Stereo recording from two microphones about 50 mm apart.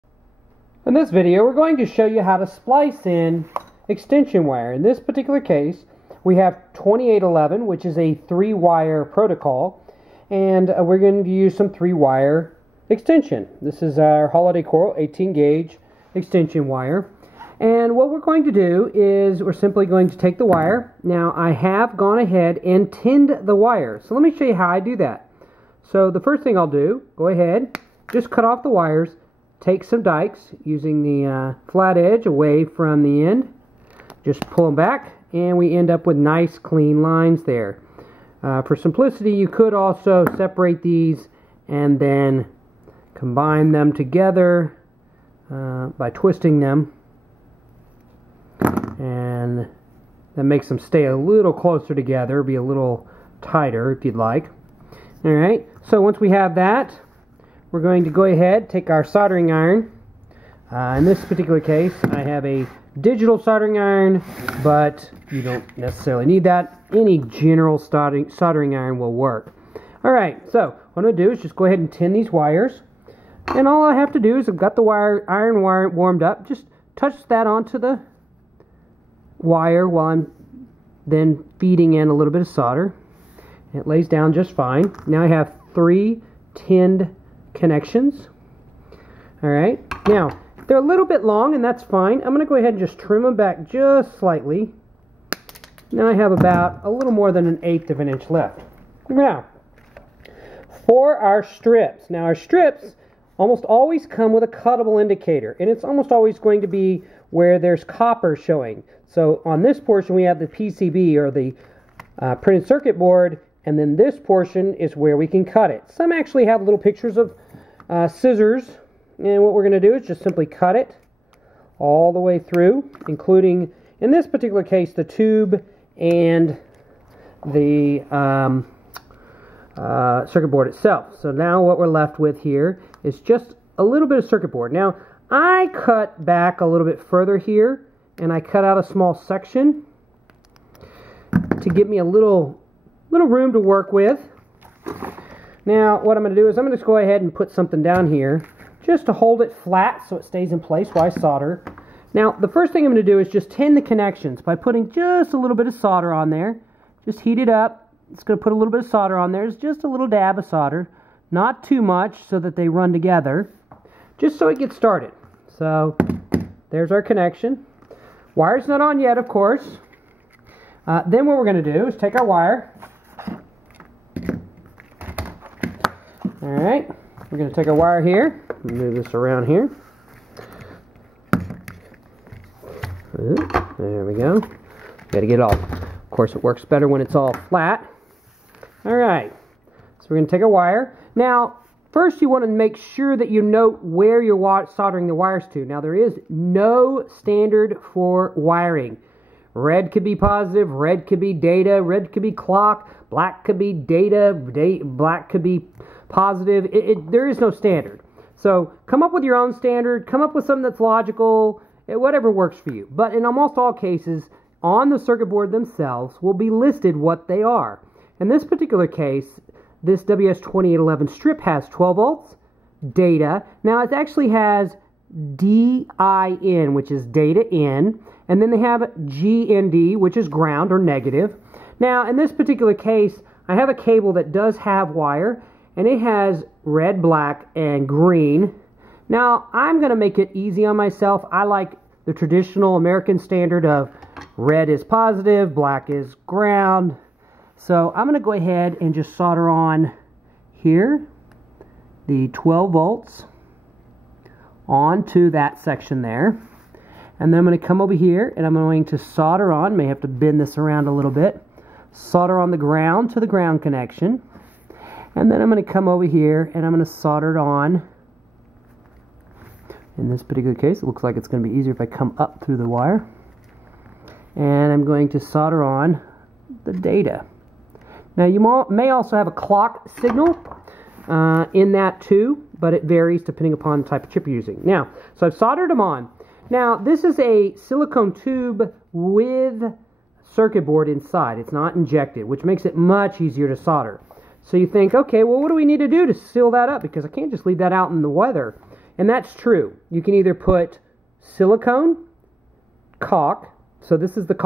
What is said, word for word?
In this video, we're going to show you how to splice in extension wire. In this particular case, we have twenty-eight eleven, which is a three-wire protocol, and uh, we're going to use some three-wire extension. This is our Holiday Coral eighteen gauge extension wire. And what we're going to do is we're simply going to take the wire. Now, I have gone ahead and tinned the wire. So let me show you how I do that. So the first thing I'll do, go ahead, just cut off the wires, take some dikes using the uh, flat edge away from the end, just pull them back, and we end up with nice clean lines there. Uh, for simplicity, you could also separate these and then combine them together uh, by twisting them, and that makes them stay a little closer together, be a little tighter if you'd like. Alright, so once we have that, we're going to go ahead, take our soldering iron. Uh, in this particular case, I have a digital soldering iron, but you don't necessarily need that. Any general soldering, soldering iron will work. Alright, so what I'm going to do is just go ahead and tin these wires. And all I have to do is I've got the wire, iron wire warmed up, just touch that onto the wire while I'm then feeding in a little bit of solder. It lays down just fine. Now I have three tinned connections. Alright, now they're a little bit long, and that's fine. I'm going to go ahead and just trim them back just slightly. Now I have about a little more than an eighth of an inch left. Now, for our strips. Now our strips almost always come with a cuttable indicator, and it's almost always going to be where there's copper showing. So on this portion we have the P C B, or the uh, printed circuit board, and then this portion is where we can cut it. Some actually have little pictures of uh, scissors, and what we're going to do is just simply cut it all the way through, including, in this particular case, the tube and the um, uh, circuit board itself. So now what we're left with here is just a little bit of circuit board. Now, I cut back a little bit further here, and I cut out a small section to give me a little little room to work with. Now what I'm going to do is I'm going to just go ahead and put something down here just to hold it flat so it stays in place while I solder. Now the first thing I'm going to do is just tin the connections by putting just a little bit of solder on there. Just heat it up. It's going to put a little bit of solder on there. It's just a little dab of solder, not too much so that they run together, just so it gets started. So there's our connection. Wire's not on yet, of course. Uh, then what we're going to do is take our wire. Alright, we're going to take our wire here, move this around here. There we go. Got to get it off. Of course, it works better when it's all flat. Alright, so we're going to take a wire. Now, first you want to make sure that you note where you're soldering the wires to. Now, there is no standard for wiring. Red could be positive, red could be data, red could be clock, black could be data, da black could be positive. It, it, there is no standard. So come up with your own standard, come up with something that's logical, whatever works for you. But in almost all cases, on the circuit board themselves will be listed what they are. In this particular case, this W S twenty-eight eleven strip has twelve volts, data. Now it actually has D I N, which is data in, and then they have G N D, which is ground or negative. Now in this particular case, I have a cable that does have wire, and it has red, black, and green. Now I'm going to make it easy on myself. I like the traditional American standard of red is positive, black is ground. So I'm going to go ahead and just solder on here the twelve volts onto that section there. And then I'm going to come over here and I'm going to solder on, may have to bend this around a little bit, solder on the ground to the ground connection. And then I'm going to come over here and I'm going to solder it on. In this particular case, it looks like it's going to be easier if I come up through the wire. And I'm going to solder on the data. Now you may also have a clock signal uh, in that too, but it varies depending upon the type of chip you're using. Now, so I've soldered them on. Now this is a silicone tube with circuit board inside. It's not injected, which makes it much easier to solder. So you think, okay, well what do we need to do to seal that up? Because I can't just leave that out in the weather. And that's true. You can either put silicone, caulk, so this is the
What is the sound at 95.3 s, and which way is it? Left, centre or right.
Finger snapping, right.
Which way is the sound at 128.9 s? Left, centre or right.
Right.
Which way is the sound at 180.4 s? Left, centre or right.
Centre.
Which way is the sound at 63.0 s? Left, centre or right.
Centre.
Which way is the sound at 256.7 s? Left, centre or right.
Right.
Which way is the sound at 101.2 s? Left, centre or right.
Centre.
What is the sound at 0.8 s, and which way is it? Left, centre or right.
Speech, centre.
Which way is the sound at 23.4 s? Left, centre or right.
Right.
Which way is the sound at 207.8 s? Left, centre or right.
Right.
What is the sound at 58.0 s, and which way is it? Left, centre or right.
Speech, centre.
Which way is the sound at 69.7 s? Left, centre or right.
Right.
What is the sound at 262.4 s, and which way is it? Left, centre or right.
Speech, right.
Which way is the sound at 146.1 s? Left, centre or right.
Right.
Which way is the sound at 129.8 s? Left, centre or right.
Right.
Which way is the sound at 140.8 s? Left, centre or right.
Right.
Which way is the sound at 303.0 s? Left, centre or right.
Right.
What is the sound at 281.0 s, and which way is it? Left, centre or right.
Speech, right.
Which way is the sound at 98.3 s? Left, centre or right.
Right.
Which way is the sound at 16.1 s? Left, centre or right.
Right.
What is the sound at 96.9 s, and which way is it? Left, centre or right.
Speech, centre.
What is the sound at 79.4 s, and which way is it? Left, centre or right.
Speech, right.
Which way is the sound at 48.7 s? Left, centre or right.
Centre.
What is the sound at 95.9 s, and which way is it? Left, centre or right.
Speech, right.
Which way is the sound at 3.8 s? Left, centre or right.
Right.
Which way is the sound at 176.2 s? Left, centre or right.
Right.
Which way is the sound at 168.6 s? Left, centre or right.
Right.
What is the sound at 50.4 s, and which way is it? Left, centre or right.
Speech, right.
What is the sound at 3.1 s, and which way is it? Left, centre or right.
Speech, right.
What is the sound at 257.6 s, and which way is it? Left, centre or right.
Speech, right.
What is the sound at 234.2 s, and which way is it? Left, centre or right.
A woman's voice, right.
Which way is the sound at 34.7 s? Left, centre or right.
Right.